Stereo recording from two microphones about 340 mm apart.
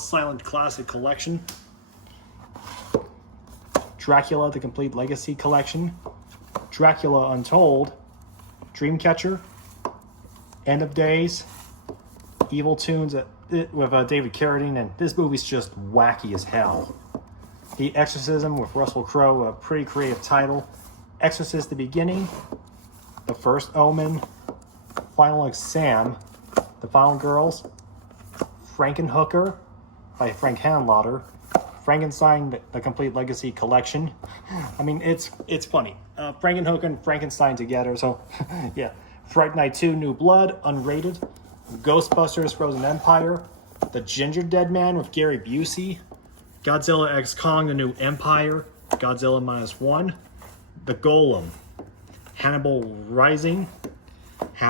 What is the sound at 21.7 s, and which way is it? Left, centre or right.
Speech, left.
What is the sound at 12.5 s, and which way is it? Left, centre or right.
A man's voice, left.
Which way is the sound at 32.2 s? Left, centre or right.
Left.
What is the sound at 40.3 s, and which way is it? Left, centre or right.
Speech, left.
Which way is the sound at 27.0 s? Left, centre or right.
Left.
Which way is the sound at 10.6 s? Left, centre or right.
Left.